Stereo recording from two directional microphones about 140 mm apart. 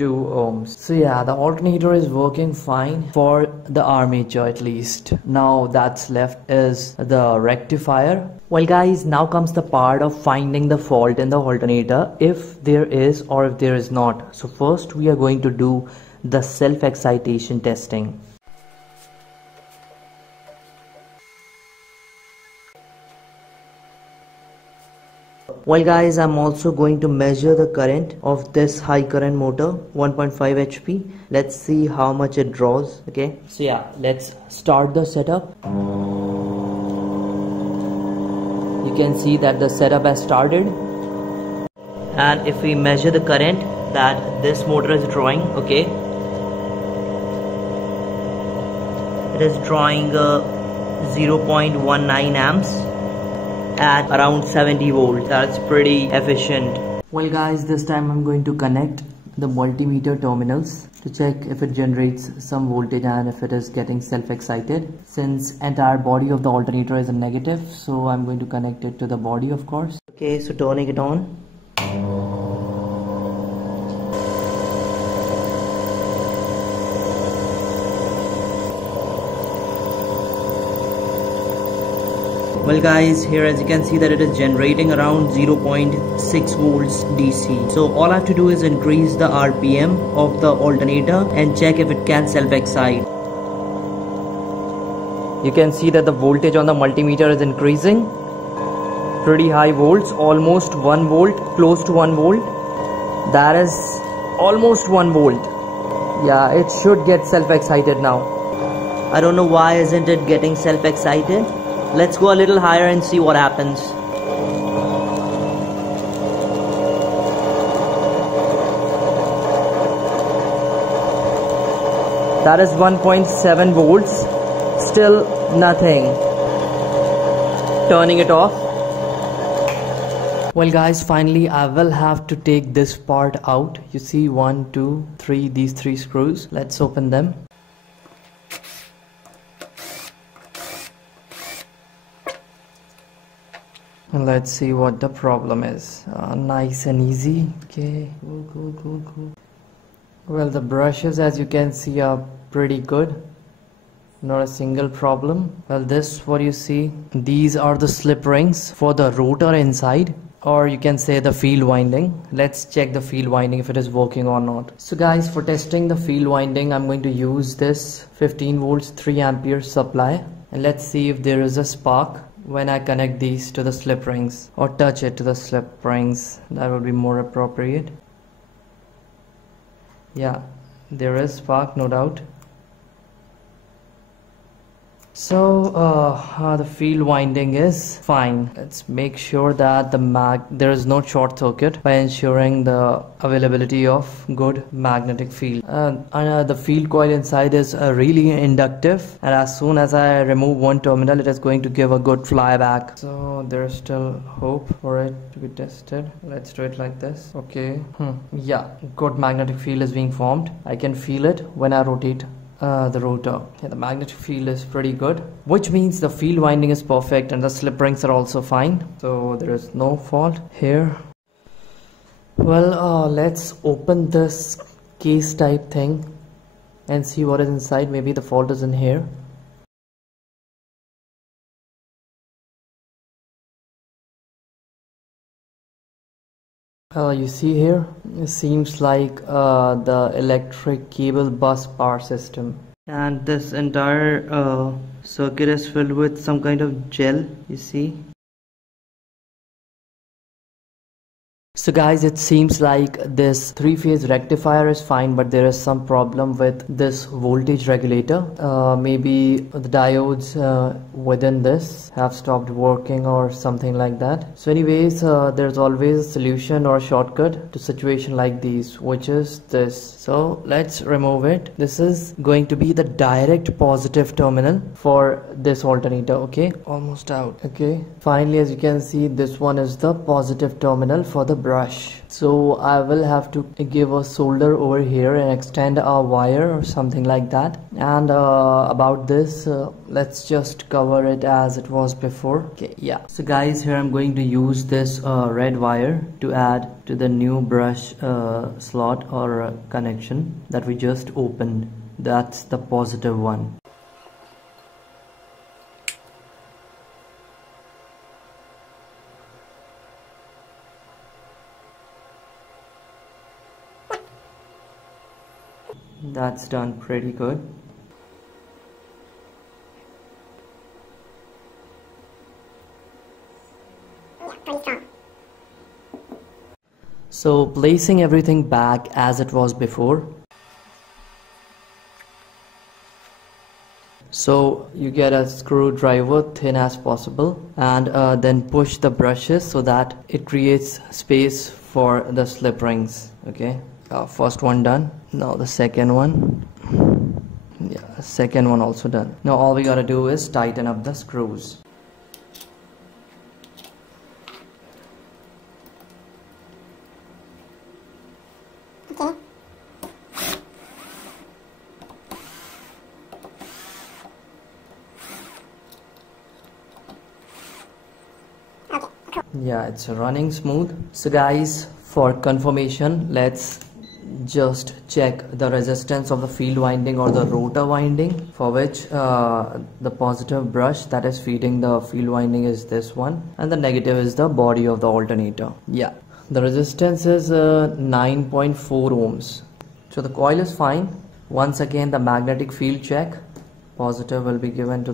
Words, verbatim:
two ohms. So yeah, the alternator is working fine for the armature at least. Now that's left is the rectifier. Well guys, now comes the part of finding the fault in the alternator, if there is or if there is not. So first we are going to do the self-excitation testing. Well guys, I'm also going to measure the current of this high current motor, one point five H P. Let's see how much it draws. Okay, so yeah, let's start the setup. You can see that the setup has started, and if we measure the current that this motor is drawing, okay, it is drawing uh, zero point one nine amps at around seventy volts. That's pretty efficient. Well guys, this time I'm going to connect the multimeter terminals to check if it generates some voltage and if it is getting self-excited. Since entire body of the alternator is a negative, so I'm going to connect it to the body, of course. Okay, so turning it on. Well guys, here as you can see that it is generating around zero point six volts D C. So all I have to do is increase the R P M of the alternator and check if it can self-excite. You can see that the voltage on the multimeter is increasing. Pretty high volts, almost one volt, close to one volt. That is almost one volt. Yeah, it should get self-excited now. I don't know why isn't it getting self-excited. Let's go a little higher and see what happens. That is one point seven volts. Still nothing. Turning it off. Well guys, finally I will have to take this part out. You see one, two, three, these three screws. Let's open them. Let's see what the problem is. Uh, nice and easy. Okay, cool, cool, cool, cool. Well, the brushes, as you can see, are pretty good. Not a single problem. Well, this, what you see, these are the slip rings for the rotor inside, or you can say the field winding. Let's check the field winding if it is working or not. So guys, for testing the field winding, I'm going to use this fifteen volts three ampere supply, and let's see if there is a spark when I connect these to the slip rings, or touch it to the slip rings. That would be more appropriate. Yeah, there is spark, no doubt. So uh, uh, the field winding is fine. Let's make sure that the mag there is no short circuit by ensuring the availability of good magnetic field. Uh, and, uh, the field coil inside is uh, really inductive, and as soon as I remove one terminal, it is going to give a good flyback. So there is still hope for it to be tested. Let's do it like this. Okay. Hmm. Yeah, good magnetic field is being formed. I can feel it when I rotate uh, the rotor. Yeah, the magnetic field is pretty good, which means the field winding is perfect and the slip rings are also fine. So there is no fault here. Well, uh, let's open this case type thing and see what is inside. Maybe the fault is in here. Uh, you see here, it seems like uh, the electric cable bus power system, and this entire uh, circuit is filled with some kind of gel, you see. So guys, it seems like this three-phase rectifier is fine, but there is some problem with this voltage regulator. Uh, maybe the diodes uh, within this have stopped working or something like that. So anyways, uh, there's always a solution or a shortcut to situation like these, which is this. So let's remove it. This is going to be the direct positive terminal for this alternator. Okay, almost out. Okay, finally, as you can see, this one is the positive terminal for the brush. So I will have to give a solder over here and extend a wire or something like that. And uh, about this, uh, let's just cover it as it was before. Okay, yeah. So guys, here I'm going to use this uh, red wire to add to the new brush uh, slot or uh, connection that we just opened. That's the positive one. That's done pretty good. So placing everything back as it was before. So you get a screwdriver thin as possible, and uh, then push the brushes so that it creates space for the slip rings. Okay, uh, first one done. Now the second one. Yeah, second one also done. Now all we gotta do is tighten up the screws. Okay. Okay, cool. Yeah, it's running smooth. So guys, for confirmation, let's just check the resistance of the field winding or the rotor winding, for which uh, the positive brush that is feeding the field winding is this one, and the negative is the body of the alternator. Yeah, the resistance is uh, nine point four ohms. So the coil is fine. Once again, the magnetic field check, positive will be given to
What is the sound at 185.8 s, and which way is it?
Music, 55° left (ahead or behind).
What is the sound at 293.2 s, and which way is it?
Speech, 15° left (ahead or behind).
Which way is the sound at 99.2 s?
15° right (ahead or behind).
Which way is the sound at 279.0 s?
30° left (ahead or behind).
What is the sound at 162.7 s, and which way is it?
Speech, 60° left (ahead or behind).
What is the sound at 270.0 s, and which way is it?
Speech, 65° left (ahead or behind).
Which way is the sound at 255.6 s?
35° left (ahead or behind).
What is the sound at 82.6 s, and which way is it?
A man's voice, centre (ahead or behind).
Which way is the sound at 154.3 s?
40° left (ahead or behind).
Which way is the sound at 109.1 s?
Centre (ahead or behind).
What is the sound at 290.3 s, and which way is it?
Speech, 55° left (ahead or behind).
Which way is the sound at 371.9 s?
25° left (ahead or behind).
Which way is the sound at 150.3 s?
30° left (ahead or behind).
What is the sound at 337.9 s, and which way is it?
Speech, 70° left (ahead or behind).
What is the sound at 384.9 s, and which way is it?
Speech, 55° left (ahead or behind).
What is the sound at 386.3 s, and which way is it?
Speech, 40° left (ahead or behind).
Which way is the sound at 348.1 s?
70° left (ahead or behind).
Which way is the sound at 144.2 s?
85° left.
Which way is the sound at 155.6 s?
60° left (ahead or behind).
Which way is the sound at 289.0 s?
30° left (ahead or behind).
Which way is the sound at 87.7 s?
Centre (ahead or behind).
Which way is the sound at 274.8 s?
30° left (ahead or behind).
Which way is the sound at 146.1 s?
75° left (ahead or behind).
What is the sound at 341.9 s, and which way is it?
Speech, 50° left (ahead or behind).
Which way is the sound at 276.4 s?
70° left (ahead or behind).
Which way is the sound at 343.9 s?
90° left.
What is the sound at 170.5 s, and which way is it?
Speech, 50° left (ahead or behind).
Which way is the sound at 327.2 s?
45° left (ahead or behind).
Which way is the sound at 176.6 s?
70° left (ahead or behind).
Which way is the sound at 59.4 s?
30° right (ahead or behind).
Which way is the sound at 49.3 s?
15° left (ahead or behind).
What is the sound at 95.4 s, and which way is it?
Speech, 10° right (ahead or behind).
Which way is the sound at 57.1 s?
20° right (ahead or behind).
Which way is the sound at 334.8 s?
40° left (ahead or behind).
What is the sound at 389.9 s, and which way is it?
Speech, 25° left (ahead or behind).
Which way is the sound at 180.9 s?
65° left (ahead or behind).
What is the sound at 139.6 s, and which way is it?
Tools, centre (ahead or behind).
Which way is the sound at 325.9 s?
15° left (ahead or behind).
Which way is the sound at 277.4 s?
30° left (ahead or behind).